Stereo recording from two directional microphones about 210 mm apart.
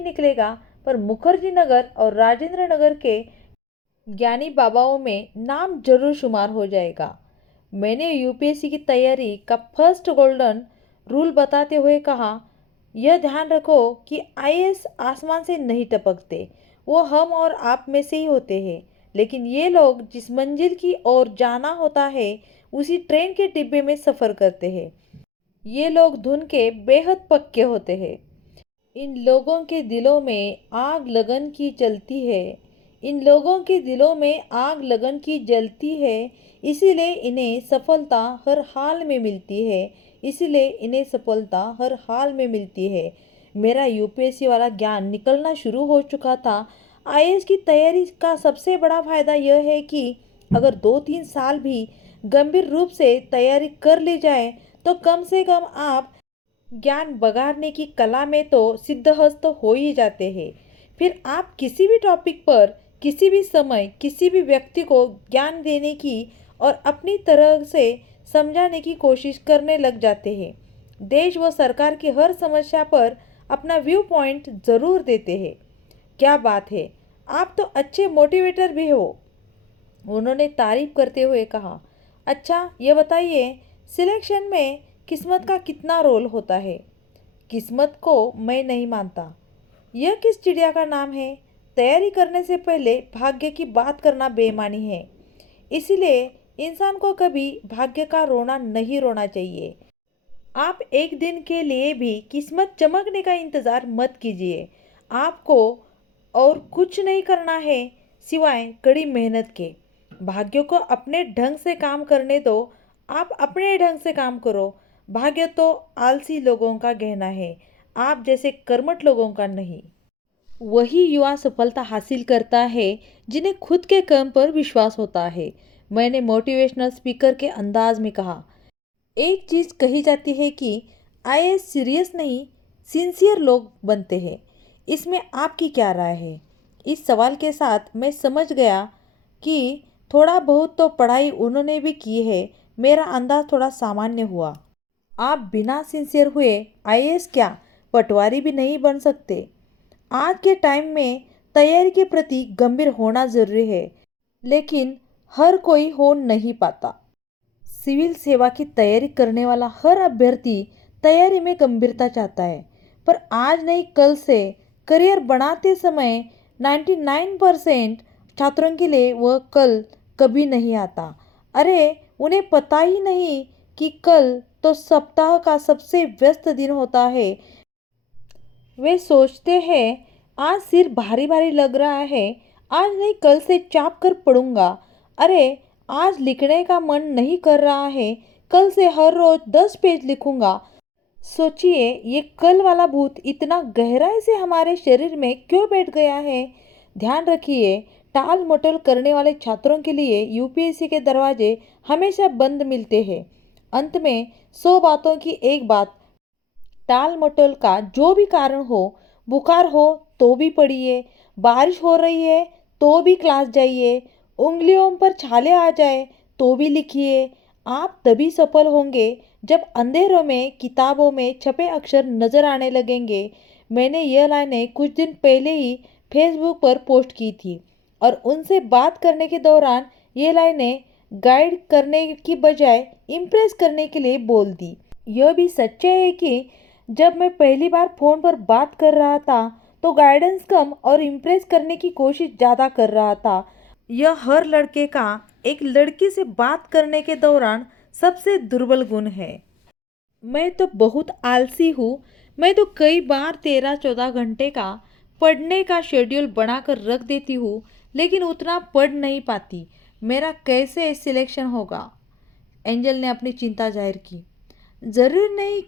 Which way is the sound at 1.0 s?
40° left (ahead or behind).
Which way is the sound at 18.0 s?
30° left (ahead or behind).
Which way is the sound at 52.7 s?
30° left (ahead or behind).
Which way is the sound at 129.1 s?
15° left (ahead or behind).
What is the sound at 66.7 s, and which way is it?
A woman's voice, 35° left (ahead or behind).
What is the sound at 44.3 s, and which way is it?
A woman's voice, 30° left (ahead or behind).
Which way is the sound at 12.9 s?
25° left (ahead or behind).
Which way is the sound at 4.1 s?
25° left (ahead or behind).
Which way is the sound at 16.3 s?
30° left (ahead or behind).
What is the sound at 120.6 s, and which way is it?
A woman's voice, 10° left (ahead or behind).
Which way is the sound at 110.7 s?
40° left (ahead or behind).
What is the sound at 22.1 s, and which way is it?
A woman's voice, 30° left (ahead or behind).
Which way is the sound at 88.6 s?
35° left (ahead or behind).